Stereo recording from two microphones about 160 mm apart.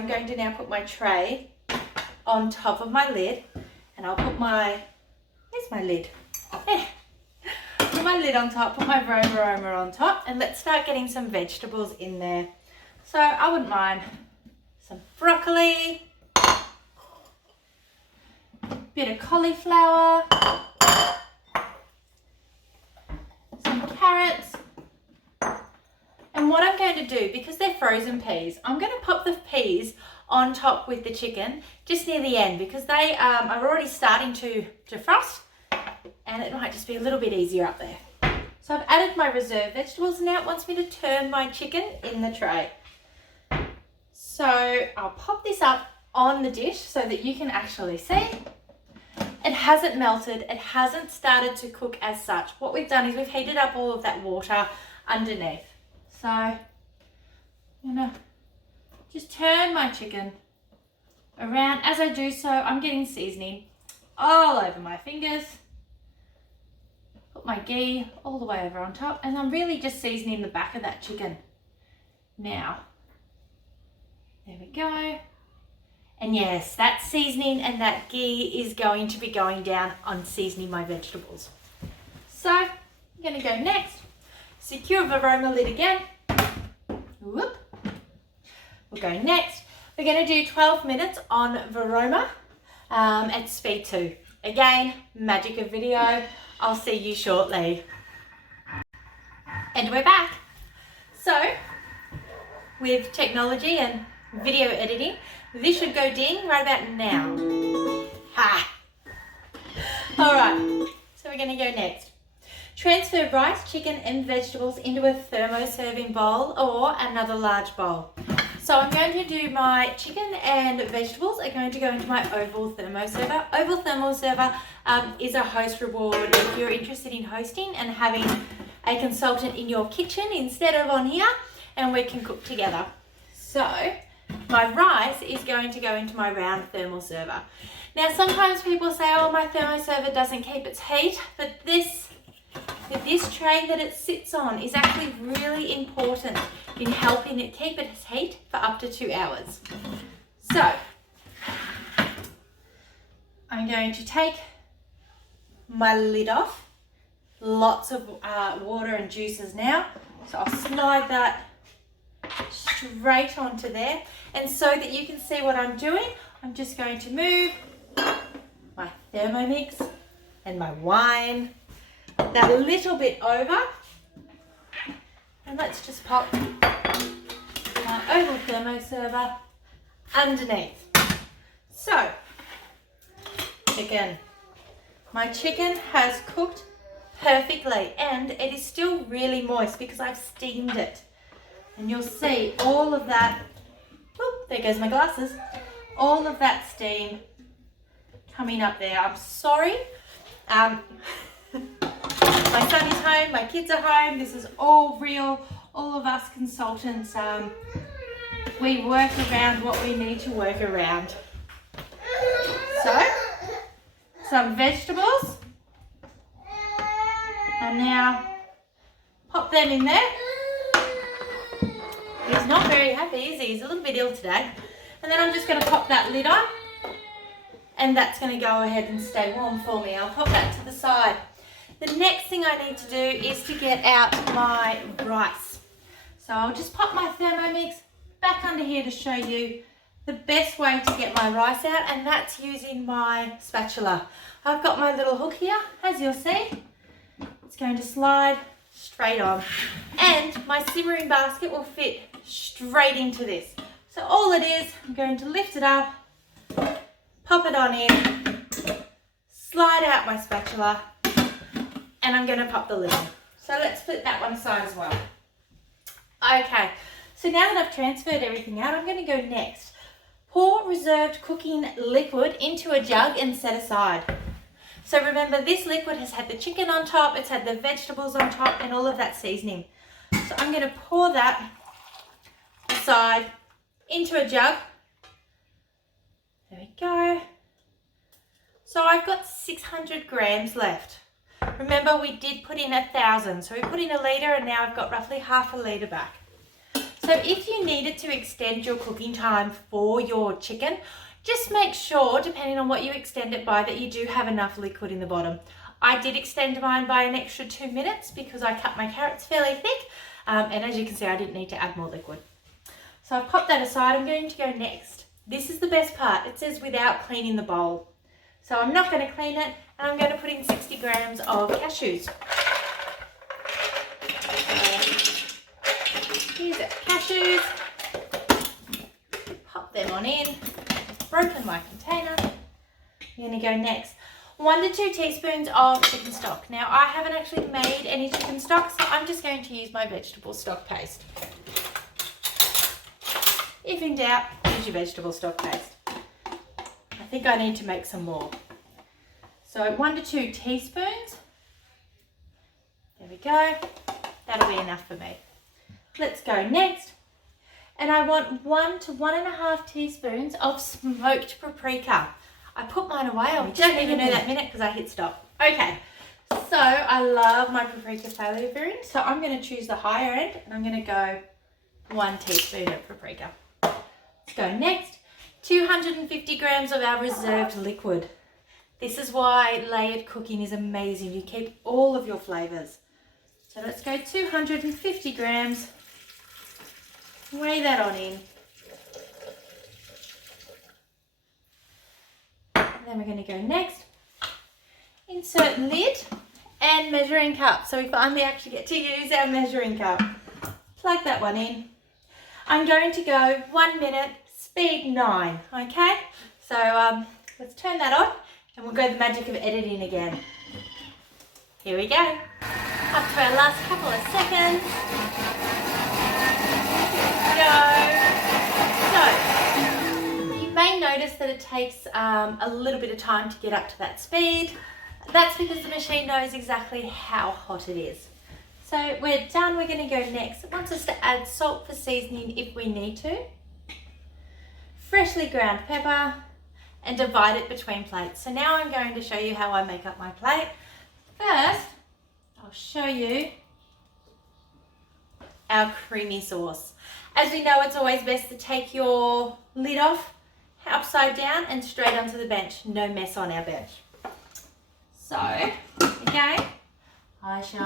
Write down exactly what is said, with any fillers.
I'm going to now put my tray on top of my lid, and I'll put my, where's my lid? Yeah. Put my lid on top, put my Roma Roma on top, and let's start getting some vegetables in there. So I wouldn't mind some broccoli, bit of cauliflower, some carrots, and what I'm going to do, because they're frozen peas, I'm going to pop the peas on top with the chicken just near the end, because they um, are already starting to defrost, and it might just be a little bit easier up there. So I've added my reserve vegetables, and now it wants me to turn my chicken in the tray. So I'll pop this up on the dish so that you can actually see. It hasn't melted, it hasn't started to cook as such. What we've done is we've heated up all of that water underneath. So I'm gonna just turn my chicken around. As I do so, I'm getting seasoning all over my fingers. Put my ghee all the way over on top, and I'm really just seasoning the back of that chicken. Now, there we go. And yes, that seasoning and that ghee is going to be going down on seasoning my vegetables. So I'm gonna go next. Secure the Roma lid again. Whoop. We'll go next. We're gonna do twelve minutes on Roma um, at speed two. Again, magic of video. I'll see you shortly. And we're back. So, with technology and video editing, this should go ding right about now. Ha! All right, so we're gonna go next. Transfer rice, chicken and vegetables into a thermo serving bowl or another large bowl. So I'm going to do my chicken and vegetables are going to go into my Oval Thermo Server. Oval Thermo Server um, is a host reward if you're interested in hosting and having a consultant in your kitchen instead of on here, and we can cook together. So my rice is going to go into my round thermal server. Now sometimes people say, oh, my thermo server doesn't keep its heat, but this But this tray that it sits on is actually really important in helping it keep its heat for up to two hours. So I'm going to take my lid off. Lots of uh, water and juices now. So I'll slide that straight onto there. And so that you can see what I'm doing, I'm just going to move my Thermomix and my wine that little bit over, and let's just pop my Oval Thermo Server underneath. So again, my chicken has cooked perfectly and it is still really moist because I've steamed it, and you'll see all of that, whoop, there goes my glasses, all of that steam coming up there. I'm sorry, um, my son is home, my kids are home, this is all real. All of us consultants, um, we work around what we need to work around. So, some vegetables, and now pop them in there. He's not very happy, is he? He's a little bit ill today. And then I'm just going to pop that lid on, and that's going to go ahead and stay warm for me. I'll pop that to the side. The next thing I need to do is to get out my rice. So I'll just pop my Thermomix back under here to show you the best way to get my rice out, and that's using my spatula. I've got my little hook here, as you'll see. It's going to slide straight on, and my simmering basket will fit straight into this. So all it is, I'm going to lift it up, pop it on in, slide out my spatula, and I'm going to pop the lid on. So let's put that one aside as well. Okay, so now that I've transferred everything out, I'm going to go next. Pour reserved cooking liquid into a jug and set aside. So remember, this liquid has had the chicken on top, it's had the vegetables on top, and all of that seasoning. So I'm going to pour that aside into a jug. There we go. So I've got six hundred grams left. Remember, we did put in a thousand, so we put in a litre, and now I've got roughly half a litre back. So if you needed to extend your cooking time for your chicken, just make sure, depending on what you extend it by, that you do have enough liquid in the bottom. I did extend mine by an extra two minutes because I cut my carrots fairly thick, um, and as you can see, I didn't need to add more liquid. So I've popped that aside. I'm going to go next. This is the best part. It says without cleaning the bowl. So I'm not going to clean it, and I'm going to put in sixty grams of cashews. Here's it, cashews. Pop them on in. Broken my container. I'm going to go next. One to two teaspoons of chicken stock. Now, I haven't actually made any chicken stock, so I'm just going to use my vegetable stock paste. If in doubt, use your vegetable stock paste. I think I need to make some more. So one to two teaspoons. There we go. That'll be enough for me. Let's go next. And I want one to one and a half teaspoons of smoked paprika. I put mine away. I don't even know that minute because I hit stop. Okay. So I love my paprika flavoring. So I'm going to choose the higher end, and I'm going to go one teaspoon of paprika. Let's go next. two hundred fifty grams of our reserved liquid. This is why layered cooking is amazing. You keep all of your flavors. So let's go two hundred fifty grams. Weigh that on in. And then we're going to go next. Insert lid and measuring cup. So we finally actually get to use our measuring cup. Plug that one in. I'm going to go one minute, speed nine, okay? So um, let's turn that on, and we'll go the magic of editing again. Here we go. Up to our last couple of seconds. Go. So, you may notice that it takes um, a little bit of time to get up to that speed. That's because the machine knows exactly how hot it is. So we're done. We're going to go next. It wants us to add salt for seasoning if we need to. Freshly ground pepper, and divide it between plates. So now I'm going to show you how I make up my plate. First, I'll show you our creamy sauce. As we know, it's always best to take your lid off, upside down, and straight onto the bench. No mess on our bench. So, again, I shall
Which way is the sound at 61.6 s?
Centre (ahead or behind).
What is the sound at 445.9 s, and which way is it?
A woman's voice, 15° right (ahead or behind).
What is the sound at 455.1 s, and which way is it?
A woman's voice, centre (ahead or behind).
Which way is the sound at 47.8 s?
10° left (ahead or behind).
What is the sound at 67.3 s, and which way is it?
A woman's voice, 20° left (ahead or behind).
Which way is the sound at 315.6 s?
10° right (ahead or behind).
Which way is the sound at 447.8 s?
10° right (ahead or behind).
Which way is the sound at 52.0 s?
5° right (ahead or behind).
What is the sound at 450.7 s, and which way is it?
A woman's voice, 15° right (ahead or behind).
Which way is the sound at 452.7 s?
Centre (ahead or behind).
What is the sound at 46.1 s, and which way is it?
A woman's voice, centre (ahead or behind).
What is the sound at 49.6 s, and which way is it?
A woman's voice, centre (ahead or behind).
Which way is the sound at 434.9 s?
Centre (ahead or behind).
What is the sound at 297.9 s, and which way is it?
A woman's voice, 5° right (ahead or behind).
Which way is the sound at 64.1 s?
Centre (ahead or behind).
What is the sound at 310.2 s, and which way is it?
A woman's voice, 5° right (ahead or behind).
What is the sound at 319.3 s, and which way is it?
A woman's voice, centre (ahead or behind).